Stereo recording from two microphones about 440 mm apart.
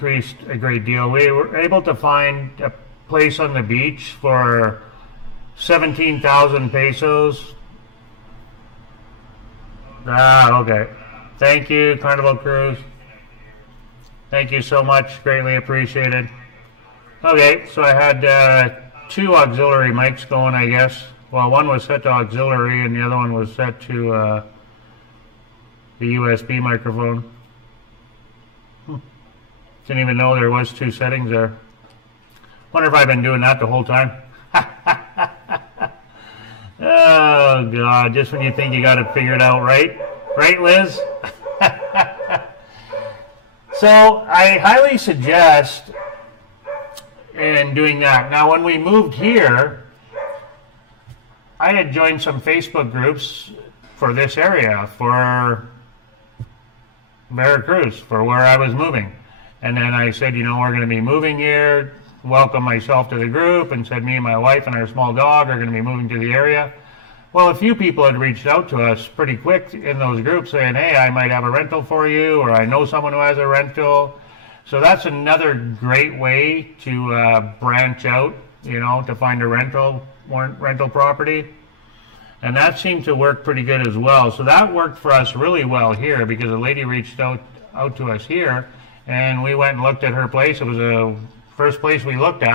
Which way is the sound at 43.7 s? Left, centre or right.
Left.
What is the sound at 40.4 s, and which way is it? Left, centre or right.
Chuckle, left.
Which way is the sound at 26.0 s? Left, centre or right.
Left.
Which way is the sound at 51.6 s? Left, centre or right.
Left.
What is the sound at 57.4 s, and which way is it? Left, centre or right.
A man's voice, left.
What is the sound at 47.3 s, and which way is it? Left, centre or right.
A man's voice, left.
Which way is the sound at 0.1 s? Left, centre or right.
Left.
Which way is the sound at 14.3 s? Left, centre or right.
Left.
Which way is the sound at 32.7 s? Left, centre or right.
Left.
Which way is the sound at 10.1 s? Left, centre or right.
Left.